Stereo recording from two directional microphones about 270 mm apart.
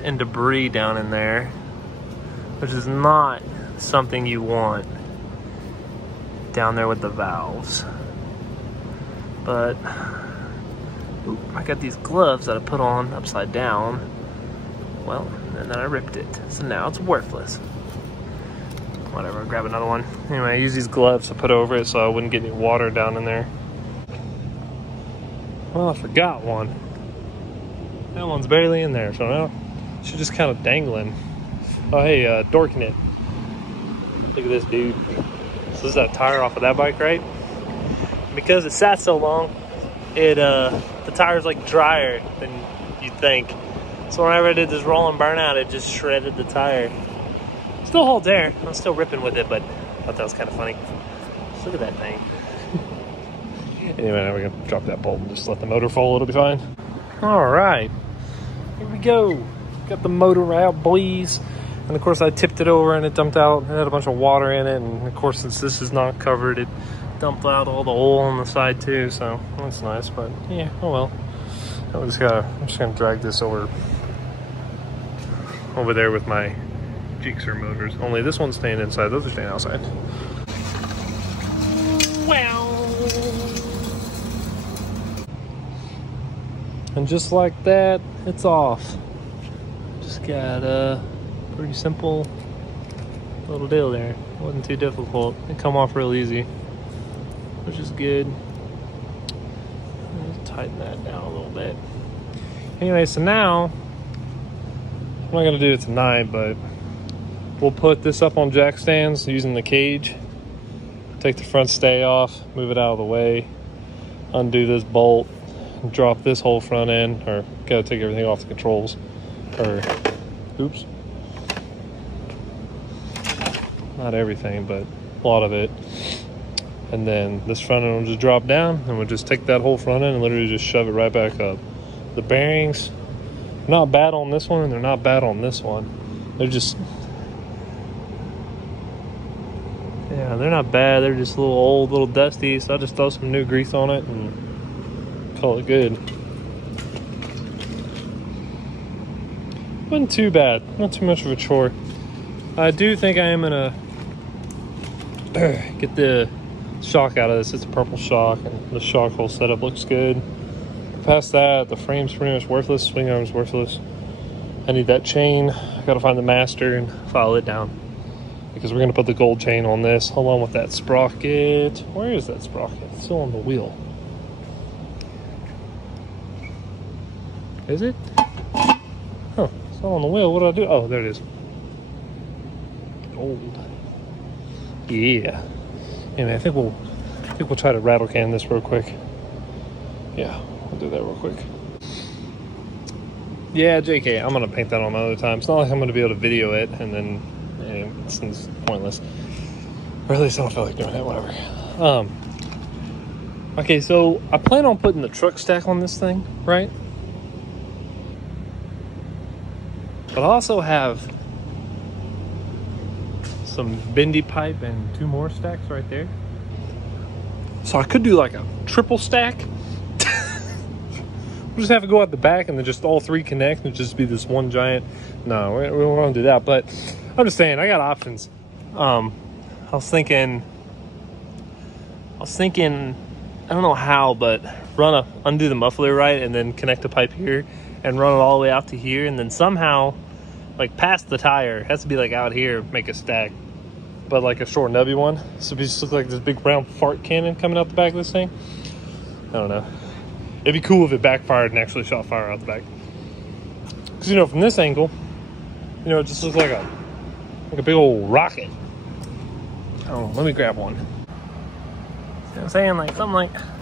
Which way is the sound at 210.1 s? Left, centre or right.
Centre.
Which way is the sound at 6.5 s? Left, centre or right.
Centre.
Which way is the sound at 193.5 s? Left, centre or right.
Centre.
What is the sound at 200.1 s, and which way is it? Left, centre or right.
A man's voice, left.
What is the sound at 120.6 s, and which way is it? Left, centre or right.
Speech, centre.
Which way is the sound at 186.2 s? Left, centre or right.
Centre.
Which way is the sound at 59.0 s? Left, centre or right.
Centre.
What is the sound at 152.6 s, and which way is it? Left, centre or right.
Speech, left.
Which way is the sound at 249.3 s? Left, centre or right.
Centre.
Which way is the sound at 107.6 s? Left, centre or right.
Centre.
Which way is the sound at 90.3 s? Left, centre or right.
Centre.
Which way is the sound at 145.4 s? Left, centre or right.
Centre.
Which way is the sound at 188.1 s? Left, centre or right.
Centre.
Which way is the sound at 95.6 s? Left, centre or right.
Centre.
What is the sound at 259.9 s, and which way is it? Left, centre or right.
Speech, centre.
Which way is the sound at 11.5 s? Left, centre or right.
Centre.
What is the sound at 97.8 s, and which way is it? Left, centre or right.
Speech, centre.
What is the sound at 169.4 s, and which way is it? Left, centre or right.
Speech, centre.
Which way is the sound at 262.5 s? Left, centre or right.
Centre.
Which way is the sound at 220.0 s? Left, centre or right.
Centre.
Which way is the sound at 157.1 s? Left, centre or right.
Centre.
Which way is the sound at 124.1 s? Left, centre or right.
Centre.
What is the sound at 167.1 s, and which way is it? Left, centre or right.
Speech, centre.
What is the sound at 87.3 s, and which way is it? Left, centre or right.
Speech, centre.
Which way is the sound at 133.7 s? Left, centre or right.
Left.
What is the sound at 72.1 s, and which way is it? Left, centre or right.
Speech, centre.